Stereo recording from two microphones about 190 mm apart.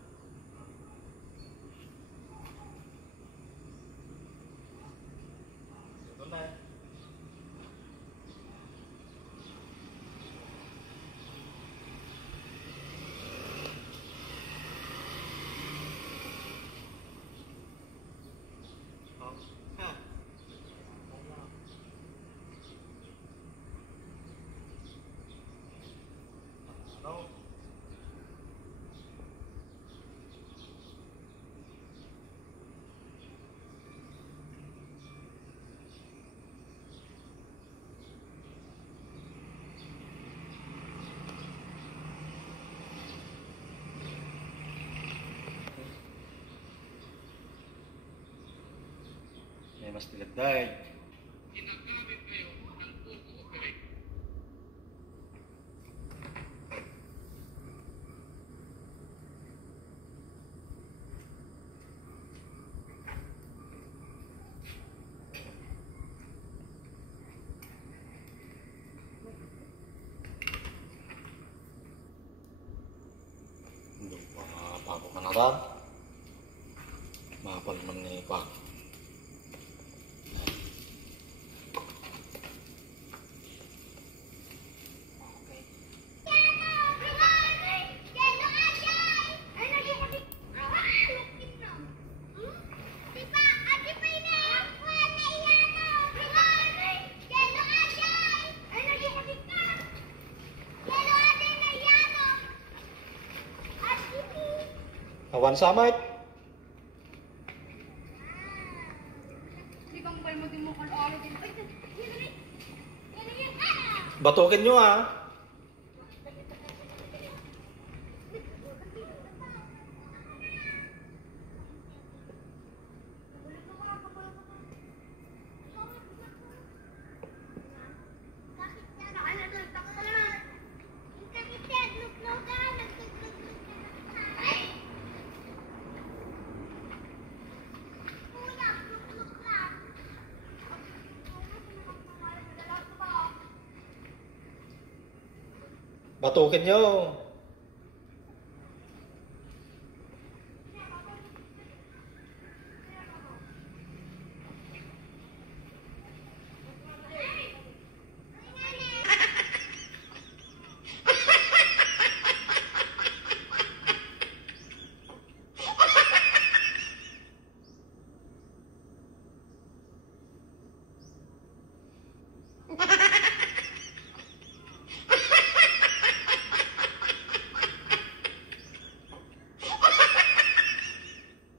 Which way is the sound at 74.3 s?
25° left (ahead or behind).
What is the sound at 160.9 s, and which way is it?
Snicker, 20° left (ahead or behind).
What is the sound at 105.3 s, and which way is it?
Speech, 25° left (ahead or behind).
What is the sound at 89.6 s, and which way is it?
Children playing, 25° left (ahead or behind).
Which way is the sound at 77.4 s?
25° left (ahead or behind).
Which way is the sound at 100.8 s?
25° left (ahead or behind).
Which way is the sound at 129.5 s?
25° left (ahead or behind).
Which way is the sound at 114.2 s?
20° left (ahead or behind).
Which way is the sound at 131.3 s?
25° left (ahead or behind).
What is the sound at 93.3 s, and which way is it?
Children playing, 25° left (ahead or behind).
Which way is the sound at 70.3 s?
25° left (ahead or behind).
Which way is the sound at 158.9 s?
20° left (ahead or behind).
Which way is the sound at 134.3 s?
25° left (ahead or behind).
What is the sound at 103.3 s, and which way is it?
Boat, 25° left (ahead or behind).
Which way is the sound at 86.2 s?
25° left (ahead or behind).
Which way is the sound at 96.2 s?
25° left (ahead or behind).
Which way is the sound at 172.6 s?
20° left (ahead or behind).